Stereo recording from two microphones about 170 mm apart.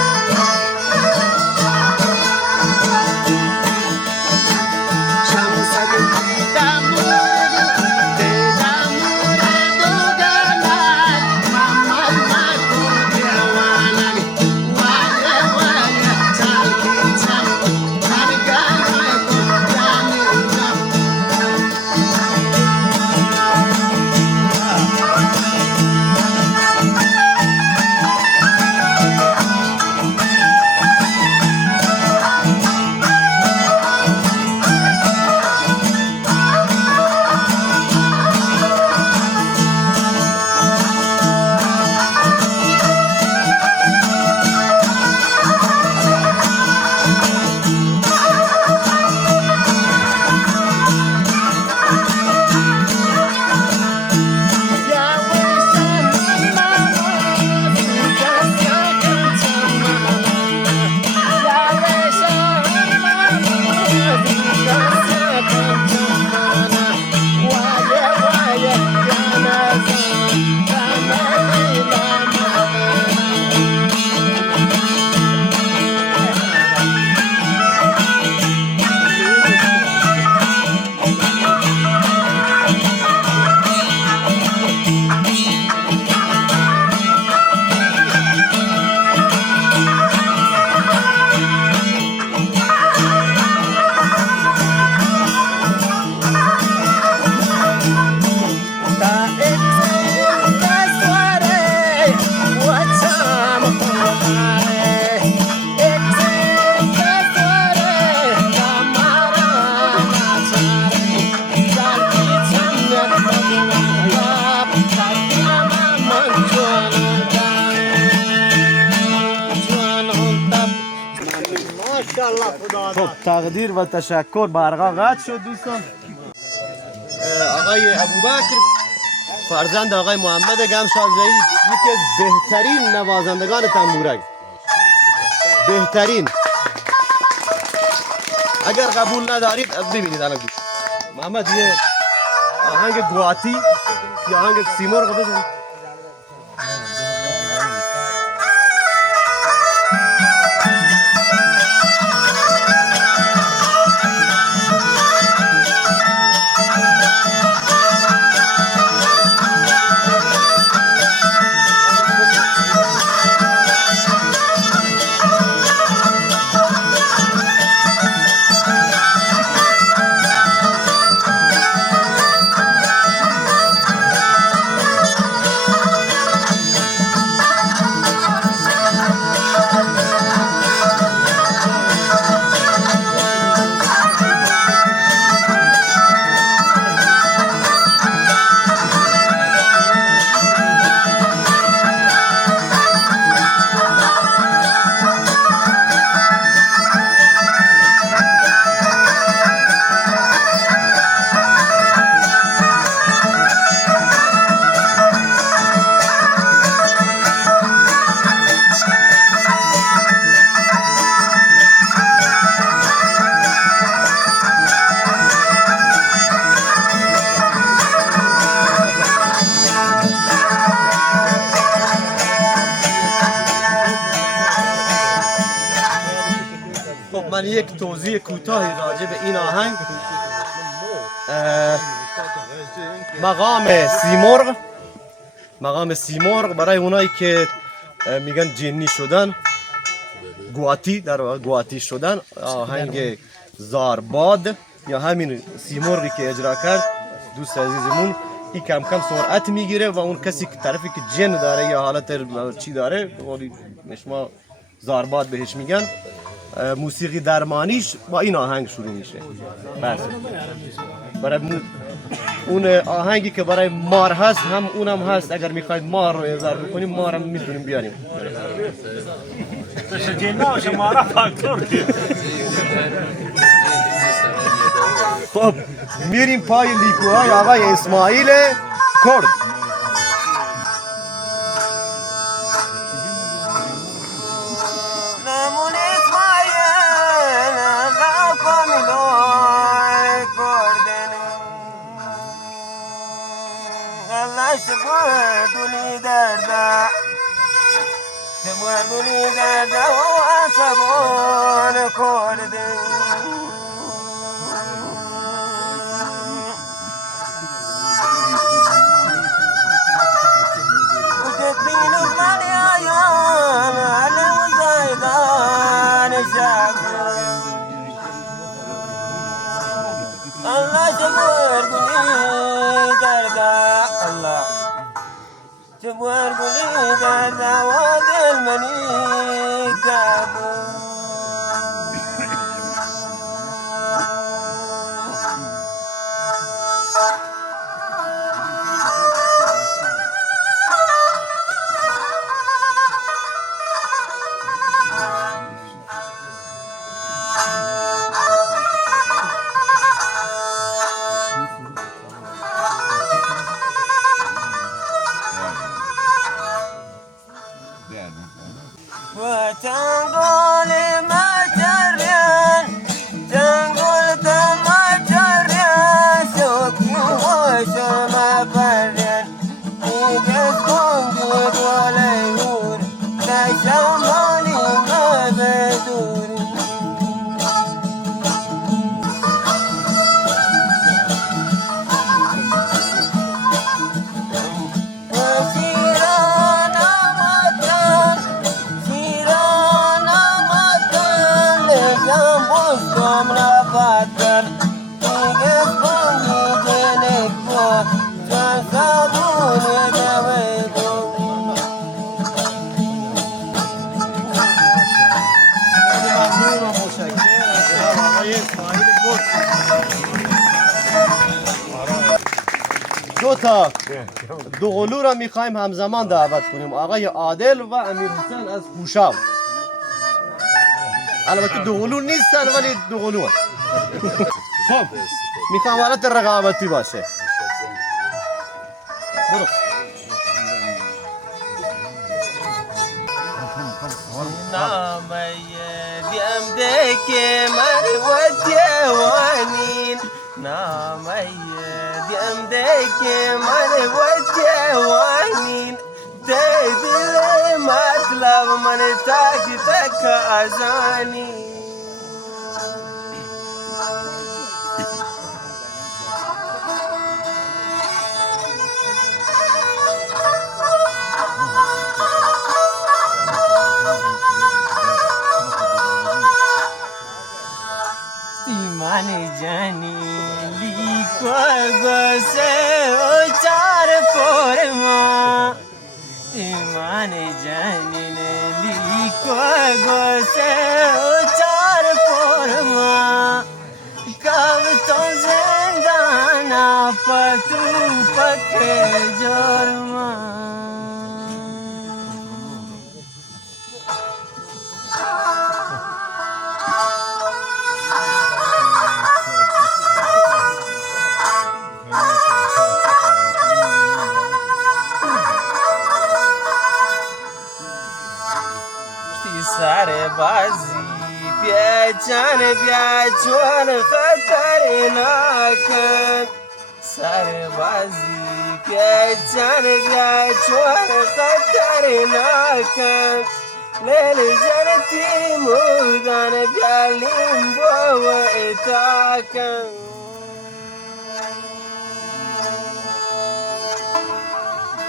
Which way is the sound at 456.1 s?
25° left (ahead or behind).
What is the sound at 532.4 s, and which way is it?
Music, 40° left (ahead or behind).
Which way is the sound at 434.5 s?
Centre (ahead or behind).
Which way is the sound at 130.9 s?
30° left (ahead or behind).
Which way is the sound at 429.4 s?
40° left (ahead or behind).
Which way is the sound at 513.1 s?
35° left (ahead or behind).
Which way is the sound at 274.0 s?
50° left (ahead or behind).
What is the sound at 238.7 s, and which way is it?
Speech, 20° left (ahead or behind).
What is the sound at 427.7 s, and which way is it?
Music, centre (ahead or behind).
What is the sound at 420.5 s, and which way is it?
Music, 30° left (ahead or behind).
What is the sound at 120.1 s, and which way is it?
Music, 40° right (ahead or behind).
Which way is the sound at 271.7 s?
45° left (ahead or behind).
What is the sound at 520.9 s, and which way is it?
Speech, 40° left (ahead or behind).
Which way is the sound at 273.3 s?
40° left (ahead or behind).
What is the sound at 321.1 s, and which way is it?
Music, 10° left (ahead or behind).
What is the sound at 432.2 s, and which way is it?
Music, 40° left (ahead or behind).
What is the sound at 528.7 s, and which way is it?
Music, 15° left (ahead or behind).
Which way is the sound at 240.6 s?
Centre (ahead or behind).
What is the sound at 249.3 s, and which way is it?
A man's voice, 5° right (ahead or behind).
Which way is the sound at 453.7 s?
20° left (ahead or behind).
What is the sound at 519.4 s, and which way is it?
Music, 15° left (ahead or behind).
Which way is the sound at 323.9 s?
15° left (ahead or behind).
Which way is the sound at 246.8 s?
25° left (ahead or behind).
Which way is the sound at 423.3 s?
50° left (ahead or behind).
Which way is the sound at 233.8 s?
15° left (ahead or behind).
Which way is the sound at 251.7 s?
5° right (ahead or behind).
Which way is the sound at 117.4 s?
25° right (ahead or behind).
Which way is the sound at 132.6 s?
20° left (ahead or behind).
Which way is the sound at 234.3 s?
5° right (ahead or behind).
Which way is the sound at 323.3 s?
30° right (ahead or behind).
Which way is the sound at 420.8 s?
50° left (ahead or behind).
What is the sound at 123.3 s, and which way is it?
A man's voice, 25° left (ahead or behind).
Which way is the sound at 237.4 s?
20° left (ahead or behind).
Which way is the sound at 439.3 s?
20° left (ahead or behind).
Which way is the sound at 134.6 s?
35° left (ahead or behind).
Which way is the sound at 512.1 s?
10° left (ahead or behind).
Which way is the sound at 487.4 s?
40° left (ahead or behind).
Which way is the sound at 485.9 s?
10° right (ahead or behind).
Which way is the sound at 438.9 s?
20° left (ahead or behind).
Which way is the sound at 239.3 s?
20° left (ahead or behind).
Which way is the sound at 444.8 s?
20° left (ahead or behind).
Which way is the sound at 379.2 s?
20° left (ahead or behind).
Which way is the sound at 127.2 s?
20° left (ahead or behind).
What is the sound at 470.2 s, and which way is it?
Music, 45° left (ahead or behind).